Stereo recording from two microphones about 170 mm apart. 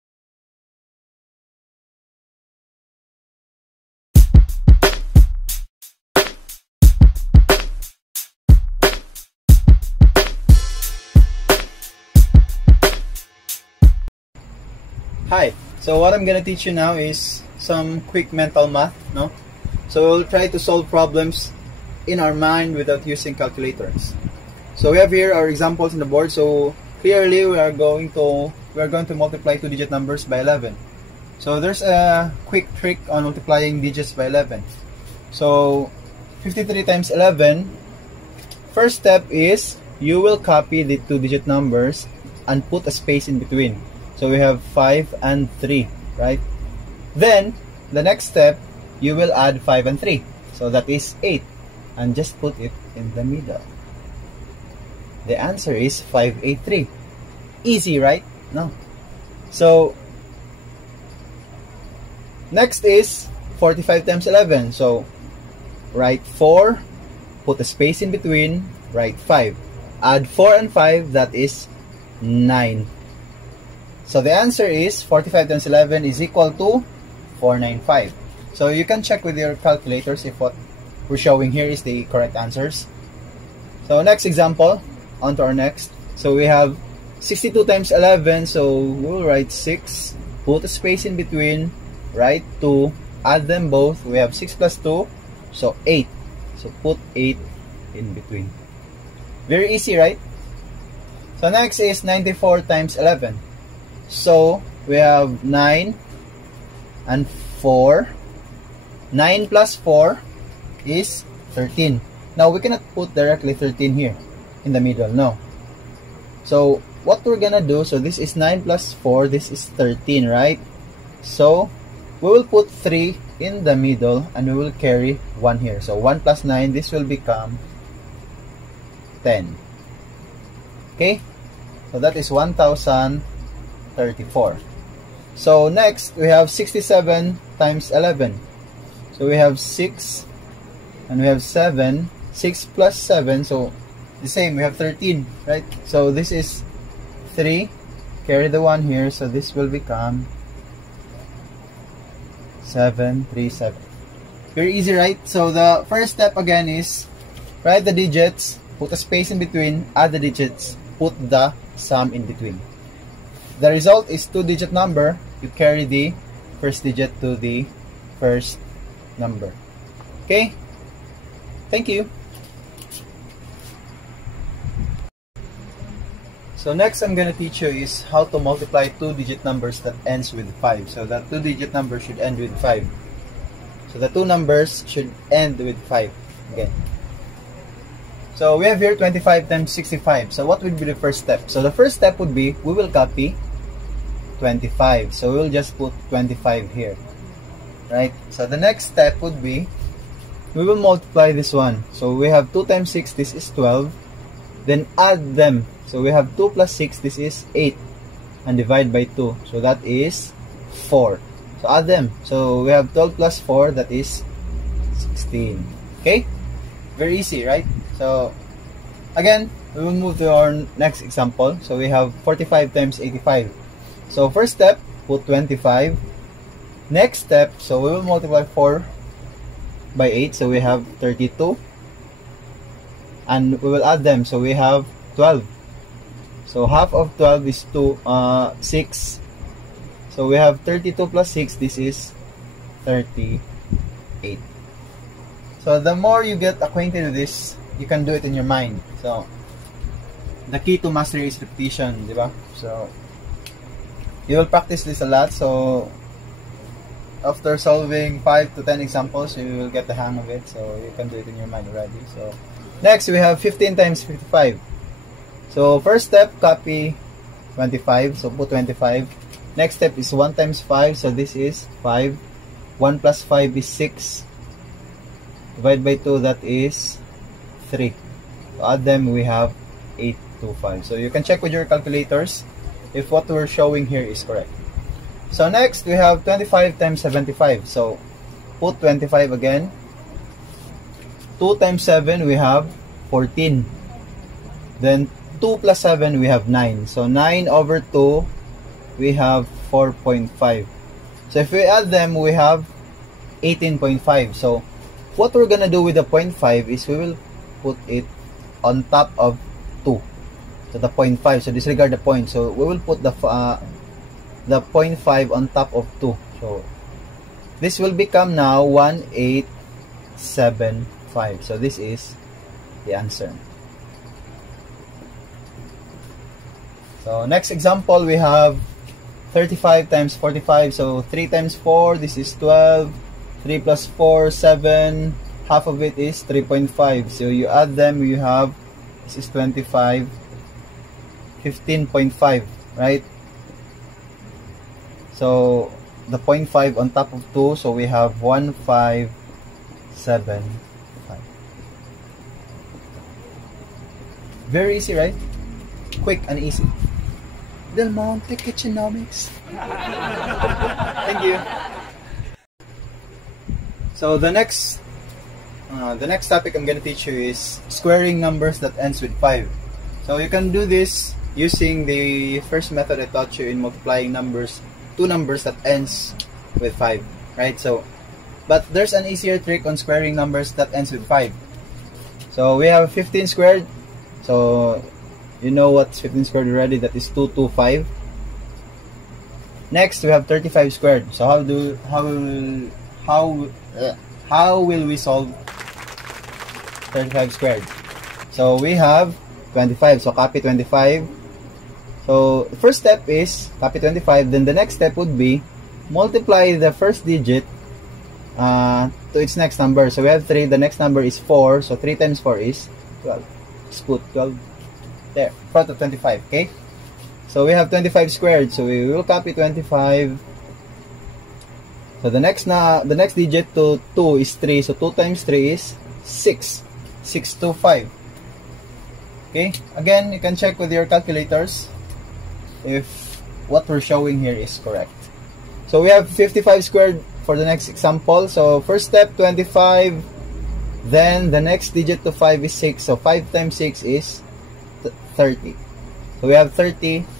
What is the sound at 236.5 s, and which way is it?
Speech, 45° right (ahead or behind).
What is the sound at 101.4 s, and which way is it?
Speech, 30° right (ahead or behind).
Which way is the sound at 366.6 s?
25° right (ahead or behind).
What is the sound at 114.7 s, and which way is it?
Speech, 30° right (ahead or behind).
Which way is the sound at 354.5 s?
30° right (ahead or behind).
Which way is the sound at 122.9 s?
90° right.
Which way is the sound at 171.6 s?
35° right (ahead or behind).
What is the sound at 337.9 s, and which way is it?
Speech, 25° right (ahead or behind).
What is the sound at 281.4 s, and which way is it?
Speech, 30° right (ahead or behind).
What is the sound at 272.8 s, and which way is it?
Speech, 45° right (ahead or behind).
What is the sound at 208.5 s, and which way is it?
A man's voice, 40° right (ahead or behind).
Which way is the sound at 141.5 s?
30° right (ahead or behind).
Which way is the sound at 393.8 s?
25° right (ahead or behind).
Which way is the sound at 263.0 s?
45° right (ahead or behind).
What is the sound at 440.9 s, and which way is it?
Speech, 35° right (ahead or behind).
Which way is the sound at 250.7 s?
25° right (ahead or behind).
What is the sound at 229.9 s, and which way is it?
A man's voice, 45° right (ahead or behind).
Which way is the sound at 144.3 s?
20° right (ahead or behind).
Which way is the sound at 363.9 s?
25° right (ahead or behind).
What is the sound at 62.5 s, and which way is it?
Speech, 35° right (ahead or behind).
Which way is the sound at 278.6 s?
45° right (ahead or behind).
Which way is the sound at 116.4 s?
30° right (ahead or behind).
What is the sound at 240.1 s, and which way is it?
Speech, 45° right (ahead or behind).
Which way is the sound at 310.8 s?
35° right (ahead or behind).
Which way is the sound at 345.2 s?
30° right (ahead or behind).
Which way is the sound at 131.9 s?
25° right (ahead or behind).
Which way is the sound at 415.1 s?
30° right (ahead or behind).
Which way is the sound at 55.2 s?
40° right (ahead or behind).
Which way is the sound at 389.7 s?
45° right (ahead or behind).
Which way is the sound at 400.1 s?
40° right (ahead or behind).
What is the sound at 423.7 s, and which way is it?
Speech, 40° right (ahead or behind).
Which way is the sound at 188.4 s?
25° right (ahead or behind).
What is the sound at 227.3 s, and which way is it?
Speech, 35° right (ahead or behind).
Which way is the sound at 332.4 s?
40° right (ahead or behind).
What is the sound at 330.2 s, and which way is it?
Speech, 30° right (ahead or behind).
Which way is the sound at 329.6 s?
40° right (ahead or behind).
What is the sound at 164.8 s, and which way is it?
Speech, 35° right (ahead or behind).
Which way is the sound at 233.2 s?
45° right (ahead or behind).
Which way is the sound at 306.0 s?
40° right (ahead or behind).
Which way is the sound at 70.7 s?
35° right (ahead or behind).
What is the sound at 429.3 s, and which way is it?
Speech, 25° right (ahead or behind).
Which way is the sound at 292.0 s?
40° right (ahead or behind).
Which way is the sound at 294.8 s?
40° right (ahead or behind).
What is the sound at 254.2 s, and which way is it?
Speech, 25° right (ahead or behind).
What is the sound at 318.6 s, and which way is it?
Speech, 40° right (ahead or behind).